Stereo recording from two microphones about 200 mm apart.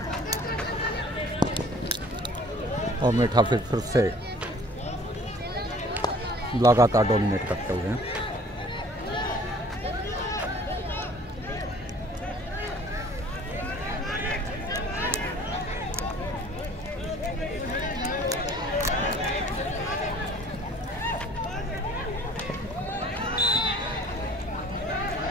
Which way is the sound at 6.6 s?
15° right (ahead or behind).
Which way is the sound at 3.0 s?
20° right (ahead or behind).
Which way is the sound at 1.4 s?
20° right (ahead or behind).